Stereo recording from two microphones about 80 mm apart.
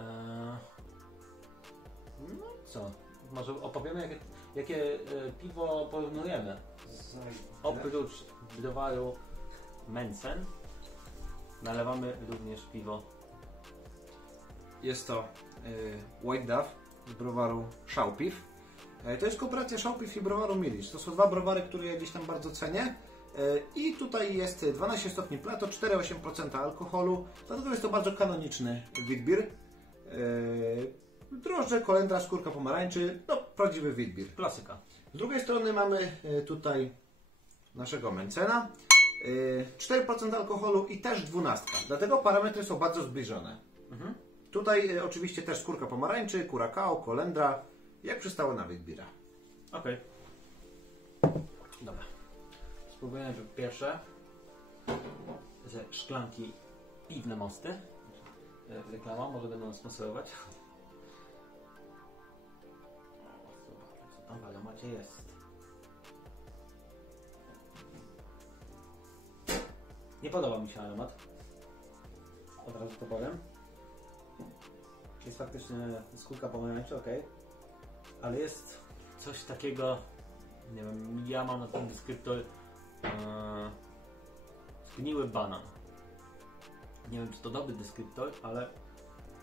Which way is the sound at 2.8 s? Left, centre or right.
Centre.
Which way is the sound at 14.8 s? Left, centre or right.
Right.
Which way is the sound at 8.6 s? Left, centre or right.
Centre.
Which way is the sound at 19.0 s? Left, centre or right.
Right.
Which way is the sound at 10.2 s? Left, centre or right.
Centre.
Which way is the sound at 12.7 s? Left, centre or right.
Centre.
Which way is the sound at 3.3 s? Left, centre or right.
Centre.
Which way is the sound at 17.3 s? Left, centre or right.
Centre.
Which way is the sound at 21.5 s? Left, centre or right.
Right.